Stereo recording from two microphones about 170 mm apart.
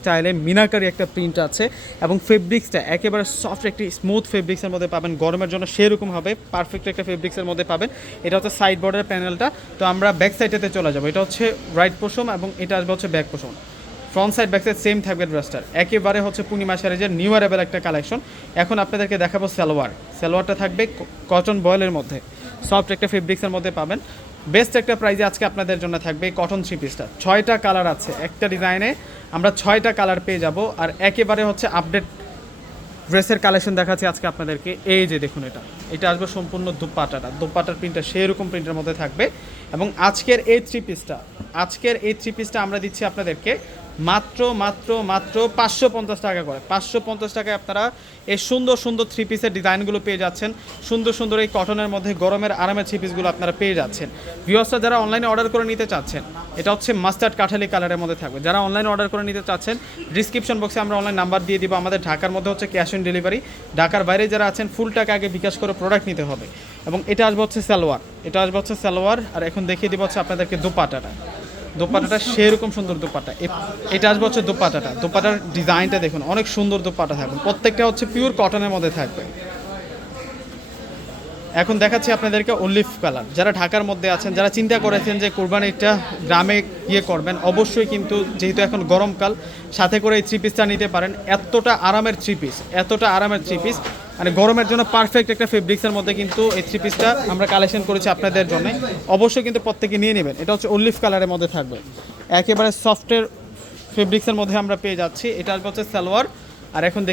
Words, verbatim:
স্টাইলে মিনাকারি একটা প্রিন্ট আছে এবং ফেব্রিক্সটা একেবারে সফট একটি স্মুথ ফেব্রিক্সের মধ্যে পাবেন, গরমের জন্য সেরকম হবে, পারফেক্ট একটা ফেব্রিক্সের মধ্যে পাবেন। এটা হচ্ছে সাইড বর্ডার প্যানেলটা। তো আমরা ব্যাক সাইডেতে চলে যাবো। এটা হচ্ছে রাইট পোর্শন এবং এটা আসবে হচ্ছে back portion. Front side back side same থাকবে ড্রেসটার, একেবারে হচ্ছে পূর্ণিমা শাড়িজের নিউ অ্যারাইভেল একটা কালেকশন। এখন আপনাদেরকে দেখাবো সালোয়ার। সালোয়ারটা থাকবে কটন বয়েলের মধ্যে, সফট একটা ফেব্রিক্সের মধ্যে পাবেন। বেস্ট একটা প্রাইজে আজকে আপনাদের জন্য থাকবে কটন থ্রি পিসটা। ছয়টা কালার আছে একটা ডিজাইনে, আমরা ছয়টা কালার পেয়ে যাব। আর একেবারে হচ্ছে আপডেট ড্রেসের কালেকশন দেখাচ্ছি আজকে আপনাদেরকে। এই যে দেখুন, এটা এটা আসবে সম্পূর্ণ দুপাটাটা, দুপাটার প্রিন্টটা সেরকম প্রিন্টের মধ্যে থাকবে। এবং আজকের এই থ্রি পিসটা আজকের এই থ্রি পিসটা আমরা দিচ্ছি আপনাদেরকে মাত্র মাত্র মাত্র পাঁচশো পঞ্চাশ টাকা করে। পাঁচশো পঞ্চাশ টাকায় আপনারা এই সুন্দর সুন্দর থ্রি পিসের ডিজাইনগুলো পেয়ে যাচ্ছেন। সুন্দর সুন্দর এই কটনের মধ্যে গরমের আরামের থ্রি পিসগুলো আপনারা পেয়ে যাচ্ছেন। ভিউয়ার্সরা যারা অনলাইনে অর্ডার করে নিতে চাচ্ছেন, এটা হচ্ছে মাস্টার্ড কাঠালি কালারের মধ্যে থাকবে। যারা অনলাইনে অর্ডার করে নিতে চাচ্ছেন, ডিসক্রিপশন বক্সে আমরা অনলাইন নাম্বার দিয়ে দিব। আমাদের ঢাকার মধ্যে হচ্ছে ক্যাশ অন ডেলিভারি, ঢাকার বাইরে যারা আছেন ফুল টাকা আগে বিকাশ করে প্রোডাক্ট নিতে হবে। এবং এটা আসবে হচ্ছে সালোয়ার, এটা আসবে হচ্ছে সালোয়ার। আর এখন দেখিয়ে দিব হচ্ছে আপনাদেরকে দোপাটাটা। দোপাটাটা সেরকম সুন্দর দোপাটা, এটা আসবে হচ্ছে দোপাটাটা। দোপাটার ডিজাইনটা দেখুন, অনেক সুন্দর দোপাটা থাকবে, প্রত্যেকটা হচ্ছে পিওর কটনের মধ্যে থাকবে। এখন দেখাচ্ছি আপনাদেরকে অলিভ কালার। যারা ঢাকার মধ্যে আছেন, যারা চিন্তা করেছেন যে কোরবানিটা গ্রামে ইয়ে করবেন, অবশ্যই কিন্তু যেহেতু এখন গরমকাল, সাথে করে এই থ্রি পিসটা নিতে পারেন। এতটা আরামের থ্রি পিস, এতটা আরামের থ্রি পিস, মানে গরমের জন্য পারফেক্ট একটা ফেব্রিক্সের মধ্যে কিন্তু এই থ্রি পিসটা আমরা কালেকশন করেছি আপনাদের জন্য। অবশ্যই কিন্তু প্রত্যেকে নিয়ে নেবেন। এটা হচ্ছে অলিভ কালারের মধ্যে থাকবে, একেবারে সফটের ফেব্রিক্সের মধ্যে আমরা পেয়ে যাচ্ছি। এটা আসবে হচ্ছে সালোয়ার। আর এখন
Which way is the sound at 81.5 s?
Centre (ahead or behind).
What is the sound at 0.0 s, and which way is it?
Speech, 10° left (ahead or behind).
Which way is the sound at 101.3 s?
30° left (ahead or behind).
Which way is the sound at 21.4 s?
10° left (ahead or behind).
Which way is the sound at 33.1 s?
15° left (ahead or behind).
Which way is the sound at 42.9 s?
5° left (ahead or behind).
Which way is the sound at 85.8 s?
5° left (ahead or behind).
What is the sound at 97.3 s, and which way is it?
Speech, 10° right (ahead or behind).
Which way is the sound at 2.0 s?
15° left (ahead or behind).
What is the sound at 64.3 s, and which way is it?
A man's voice, centre (ahead or behind).